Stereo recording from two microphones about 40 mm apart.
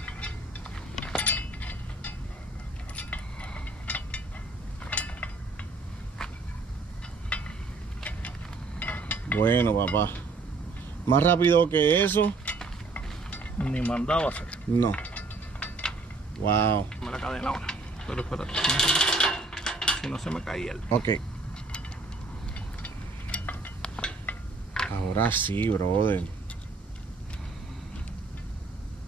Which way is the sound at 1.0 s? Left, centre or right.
Left.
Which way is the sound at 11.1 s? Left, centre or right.
Left.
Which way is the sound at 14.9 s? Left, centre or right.
Left.